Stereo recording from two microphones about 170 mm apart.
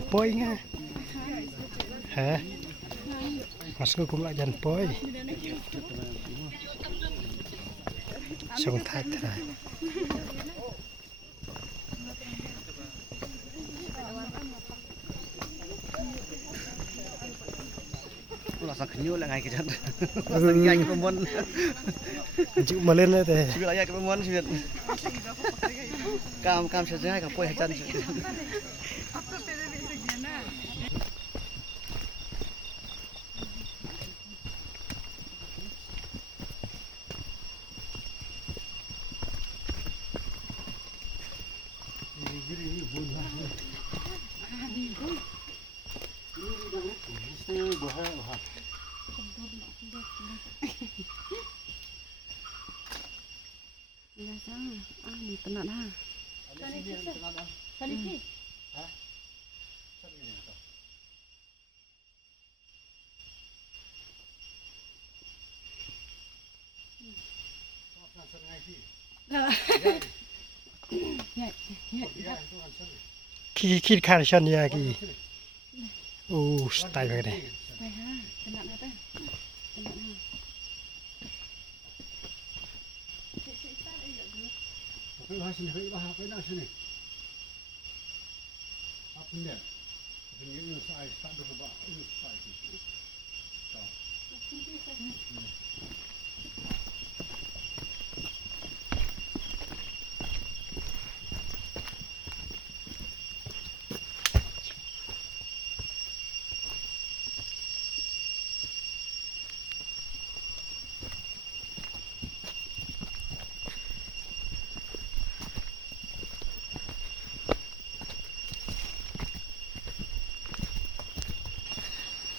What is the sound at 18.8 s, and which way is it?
Speech, 5° right (ahead or behind).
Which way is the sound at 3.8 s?
10° left (ahead or behind).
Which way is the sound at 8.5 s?
5° right (ahead or behind).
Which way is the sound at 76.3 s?
15° right (ahead or behind).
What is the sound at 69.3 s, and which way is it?
Jingle bell, 65° left (ahead or behind).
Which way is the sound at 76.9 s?
Centre (ahead or behind).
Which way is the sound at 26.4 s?
15° right (ahead or behind).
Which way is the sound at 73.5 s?
5° left (ahead or behind).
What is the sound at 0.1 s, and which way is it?
Speech, 10° left (ahead or behind).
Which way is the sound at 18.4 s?
20° right (ahead or behind).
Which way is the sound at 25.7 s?
Centre (ahead or behind).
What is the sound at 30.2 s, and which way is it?
Horse, 5° left (ahead or behind).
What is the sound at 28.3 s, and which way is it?
Cricket, 5° right (ahead or behind).